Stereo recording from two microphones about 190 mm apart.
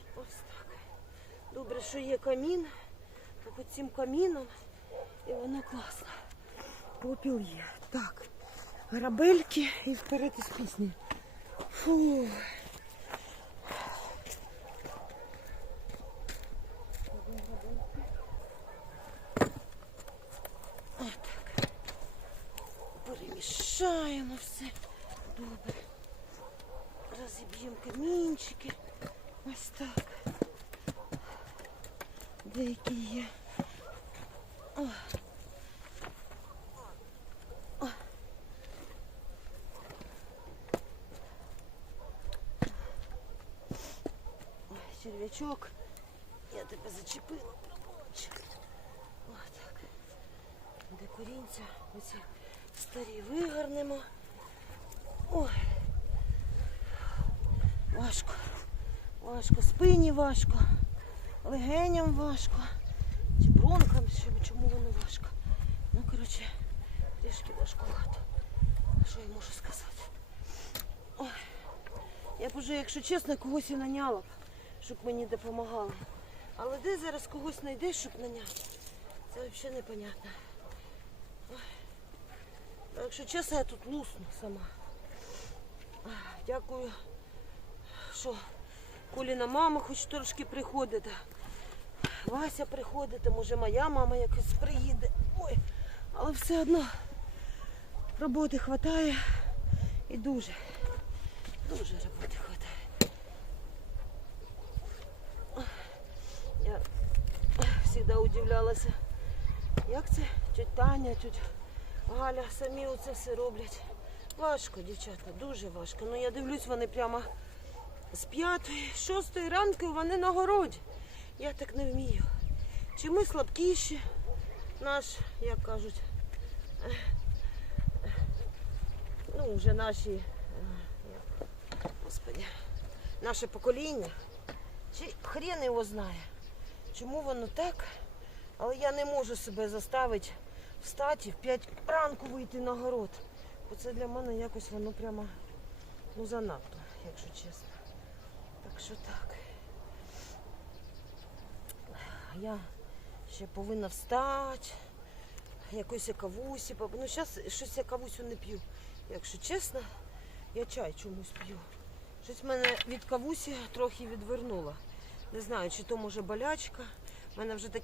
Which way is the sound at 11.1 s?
30° right (ahead or behind).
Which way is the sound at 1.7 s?
5° left (ahead or behind).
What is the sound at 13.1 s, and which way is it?
Walk, 10° right (ahead or behind).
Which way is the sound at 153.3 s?
Centre (ahead or behind).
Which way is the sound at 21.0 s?
5° left (ahead or behind).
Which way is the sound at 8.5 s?
10° left (ahead or behind).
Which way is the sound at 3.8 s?
10° left (ahead or behind).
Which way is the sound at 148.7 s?
Centre (ahead or behind).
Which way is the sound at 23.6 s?
Centre (ahead or behind).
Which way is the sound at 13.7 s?
10° left (ahead or behind).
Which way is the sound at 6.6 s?
10° left (ahead or behind).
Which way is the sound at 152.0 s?
Centre (ahead or behind).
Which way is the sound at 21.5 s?
20° left (ahead or behind).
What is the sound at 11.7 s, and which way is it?
Hoot, 70° right (ahead or behind).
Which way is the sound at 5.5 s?
Centre (ahead or behind).